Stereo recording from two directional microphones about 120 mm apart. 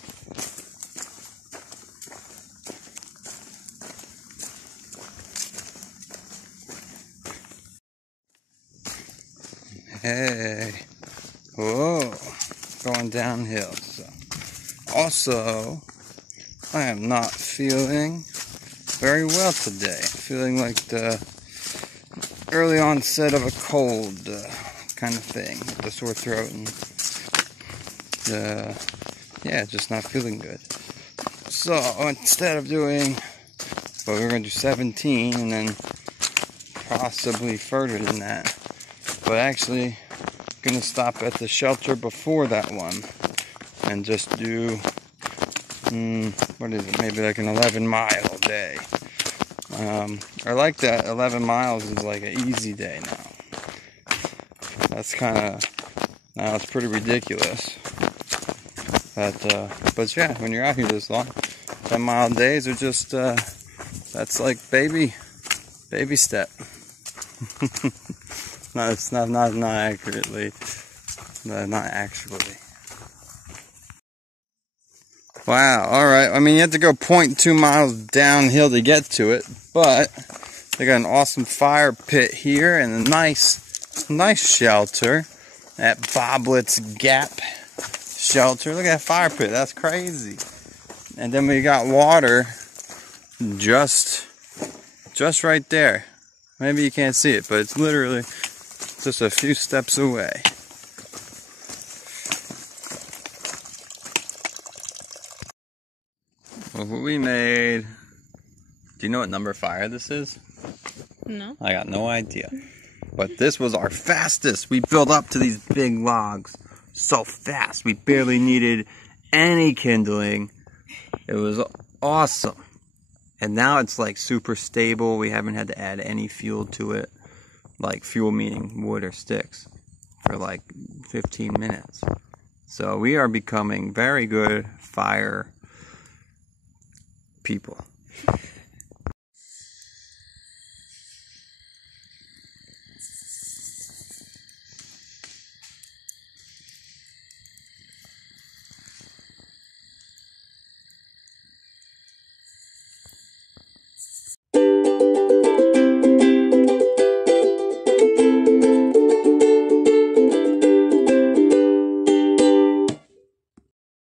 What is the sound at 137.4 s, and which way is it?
Speech, 30° right (ahead or behind).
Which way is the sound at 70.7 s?
Centre (ahead or behind).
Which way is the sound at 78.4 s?
65° right (ahead or behind).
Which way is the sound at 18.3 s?
25° left (ahead or behind).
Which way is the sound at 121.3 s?
45° right (ahead or behind).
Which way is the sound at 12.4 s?
25° left (ahead or behind).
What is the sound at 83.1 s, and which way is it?
Speech, 15° right (ahead or behind).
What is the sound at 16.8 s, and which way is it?
Speech, 5° right (ahead or behind).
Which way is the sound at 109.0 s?
20° right (ahead or behind).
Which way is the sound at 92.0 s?
30° right (ahead or behind).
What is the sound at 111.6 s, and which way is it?
Speech, 55° right (ahead or behind).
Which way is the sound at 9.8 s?
20° right (ahead or behind).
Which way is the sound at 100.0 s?
Centre (ahead or behind).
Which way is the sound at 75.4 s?
25° right (ahead or behind).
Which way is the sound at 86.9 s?
45° right (ahead or behind).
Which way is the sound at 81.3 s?
20° right (ahead or behind).